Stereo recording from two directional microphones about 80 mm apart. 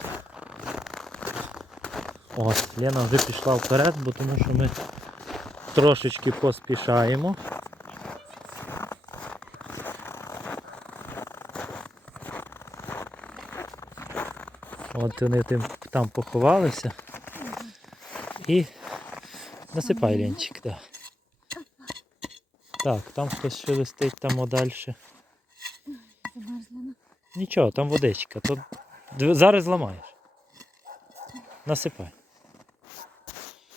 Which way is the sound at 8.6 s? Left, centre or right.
Left.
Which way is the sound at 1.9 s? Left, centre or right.
Centre.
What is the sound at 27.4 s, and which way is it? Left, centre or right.
Speech, centre.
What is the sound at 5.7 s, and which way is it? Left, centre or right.
Speech, right.